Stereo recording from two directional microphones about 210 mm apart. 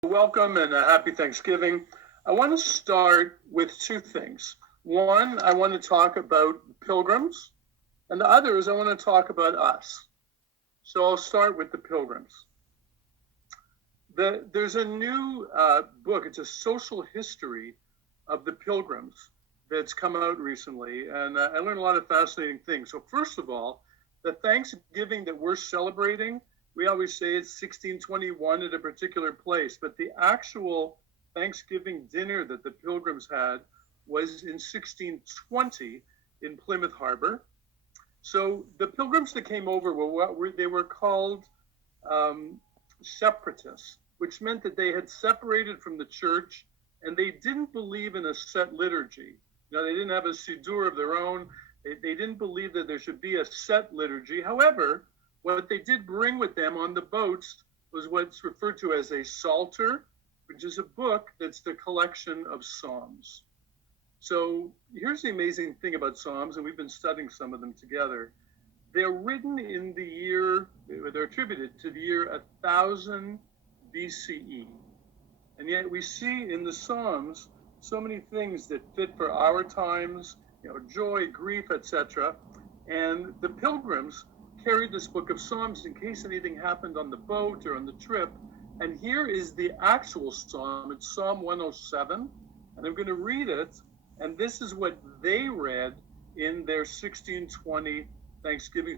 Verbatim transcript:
Welcome and a happy Thanksgiving. I want to start with two things. One, I want to talk about pilgrims, and the other is I want to talk about us. So I'll start with the pilgrims. The, there's a new uh, book. It's a social history of the pilgrims that's come out recently, and uh, I learned a lot of fascinating things. So first of all, the Thanksgiving that we're celebrating, we always say it's sixteen twenty-one at a particular place, but the actual Thanksgiving dinner that the Pilgrims had was in sixteen twenty in Plymouth Harbor. So the Pilgrims that came over were what were, they were called um, separatists, which meant that they had separated from the church and they didn't believe in a set liturgy. You know, they didn't have a Siddur of their own. They, they didn't believe that there should be a set liturgy. However, what they did bring with them on the boats was what's referred to as a psalter, which is a book that's the collection of psalms. So here's the amazing thing about psalms, and we've been studying some of them together. They're written in the year, they're attributed to the year one thousand B C E. And yet we see in the psalms so many things that fit for our times, you know, joy, grief, et cetera. And the Pilgrims carried this book of Psalms in case anything happened on the boat or on the trip. And here is the actual psalm. It's Psalm one oh seven. And I'm going to read it. And this is what they read in their sixteen twenty Thanksgiving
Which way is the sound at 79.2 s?
15° right (ahead or behind).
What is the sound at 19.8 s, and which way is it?
Speech, 15° right (ahead or behind).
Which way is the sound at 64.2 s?
15° right (ahead or behind).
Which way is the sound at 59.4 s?
15° right (ahead or behind).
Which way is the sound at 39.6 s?
15° right (ahead or behind).